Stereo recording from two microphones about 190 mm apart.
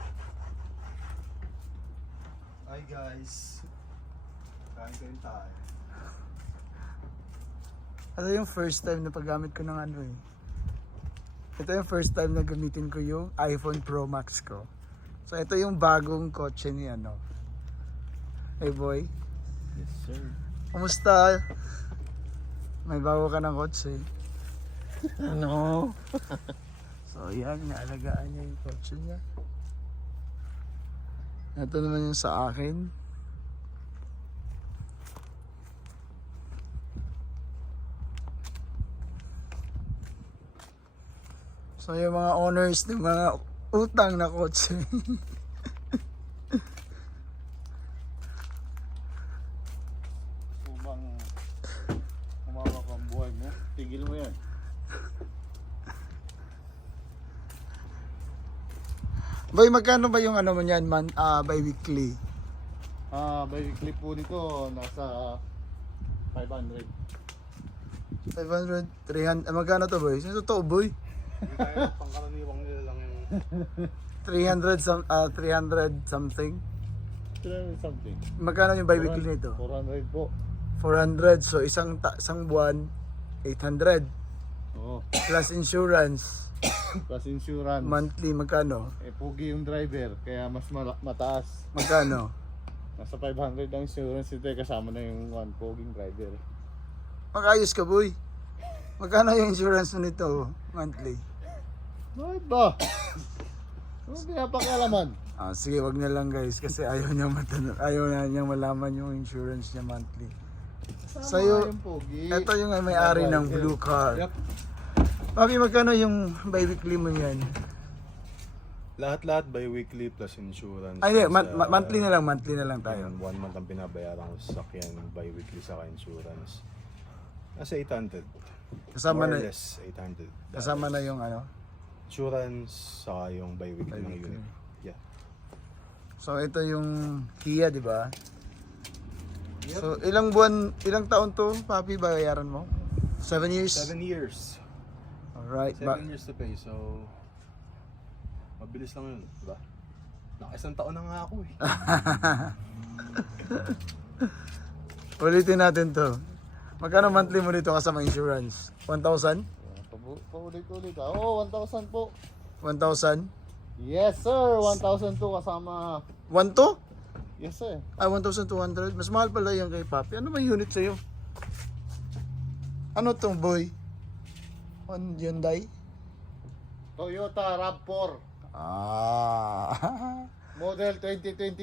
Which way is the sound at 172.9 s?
15° right (ahead or behind).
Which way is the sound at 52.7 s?
Centre (ahead or behind).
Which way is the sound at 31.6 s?
25° right (ahead or behind).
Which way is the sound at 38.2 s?
5° right (ahead or behind).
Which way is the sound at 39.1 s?
10° right (ahead or behind).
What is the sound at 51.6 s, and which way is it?
Beatboxing, 15° right (ahead or behind).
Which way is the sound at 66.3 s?
5° right (ahead or behind).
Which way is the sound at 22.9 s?
5° right (ahead or behind).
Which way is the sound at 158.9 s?
10° right (ahead or behind).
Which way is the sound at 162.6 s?
15° right (ahead or behind).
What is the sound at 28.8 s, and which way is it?
Speech, 15° right (ahead or behind).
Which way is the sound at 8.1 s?
10° right (ahead or behind).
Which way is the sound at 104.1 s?
10° right (ahead or behind).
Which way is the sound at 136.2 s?
15° right (ahead or behind).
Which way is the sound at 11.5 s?
10° right (ahead or behind).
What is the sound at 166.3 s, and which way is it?
Speech, 15° right (ahead or behind).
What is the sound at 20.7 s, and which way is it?
Speech, 5° left (ahead or behind).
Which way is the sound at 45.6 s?
15° right (ahead or behind).